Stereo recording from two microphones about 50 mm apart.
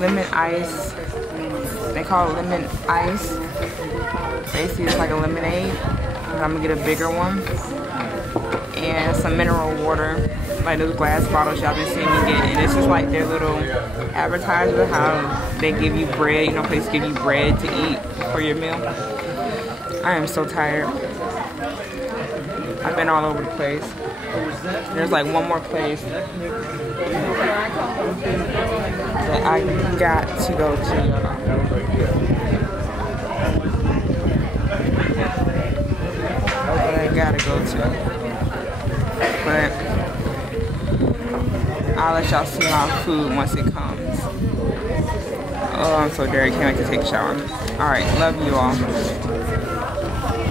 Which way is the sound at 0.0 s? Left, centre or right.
Centre.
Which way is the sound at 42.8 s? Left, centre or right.
Centre.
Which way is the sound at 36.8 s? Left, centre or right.
Centre.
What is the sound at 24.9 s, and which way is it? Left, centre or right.
Speech, centre.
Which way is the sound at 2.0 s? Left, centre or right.
Centre.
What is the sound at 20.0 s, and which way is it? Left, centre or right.
Speech, centre.